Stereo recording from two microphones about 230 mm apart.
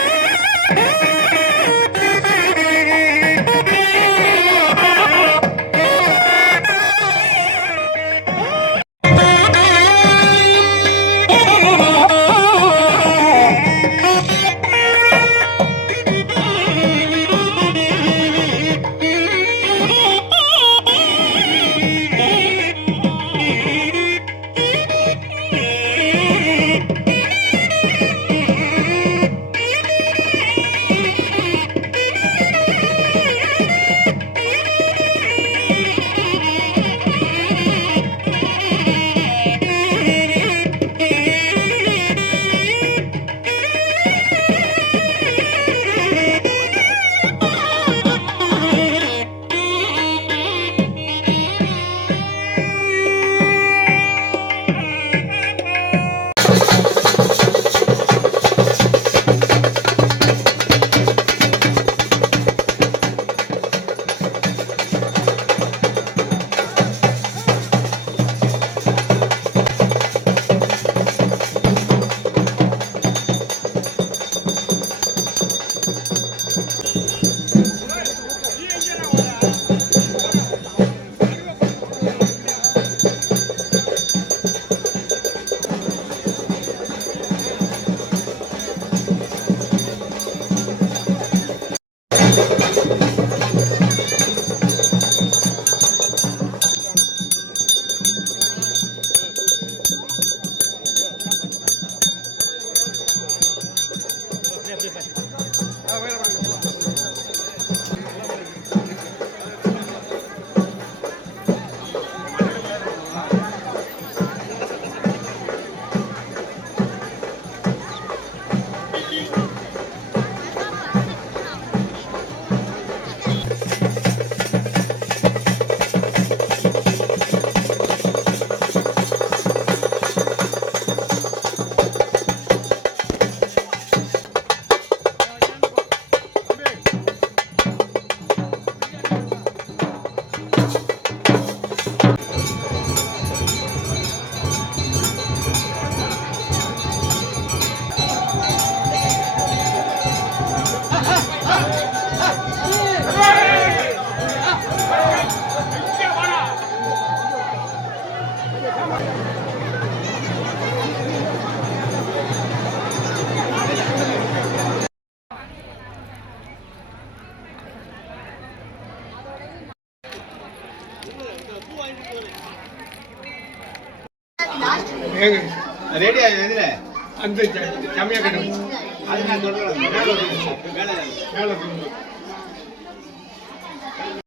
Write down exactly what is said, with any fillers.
ready ஆகுதுல அந்த கம்மியா கட்டணும் அது நான் சொல்றேன் மேல மேல மேல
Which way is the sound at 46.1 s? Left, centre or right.
Right.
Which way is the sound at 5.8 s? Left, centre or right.
Left.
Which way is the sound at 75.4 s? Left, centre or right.
Right.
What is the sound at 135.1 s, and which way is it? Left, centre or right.
Music, left.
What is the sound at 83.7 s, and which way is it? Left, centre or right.
Music, right.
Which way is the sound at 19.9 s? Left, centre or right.
Right.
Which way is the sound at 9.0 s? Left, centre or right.
Left.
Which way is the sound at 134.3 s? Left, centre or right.
Centre.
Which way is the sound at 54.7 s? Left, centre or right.
Left.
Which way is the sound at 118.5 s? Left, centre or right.
Centre.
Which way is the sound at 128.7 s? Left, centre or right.
Left.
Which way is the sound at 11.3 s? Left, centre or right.
Left.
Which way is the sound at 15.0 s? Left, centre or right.
Centre.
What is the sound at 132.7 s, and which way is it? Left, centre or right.
Music, right.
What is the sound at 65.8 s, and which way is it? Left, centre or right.
Music, right.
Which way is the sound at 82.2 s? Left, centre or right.
Right.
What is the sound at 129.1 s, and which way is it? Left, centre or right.
Music, centre.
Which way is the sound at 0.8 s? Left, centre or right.
Left.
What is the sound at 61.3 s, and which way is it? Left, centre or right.
Music, right.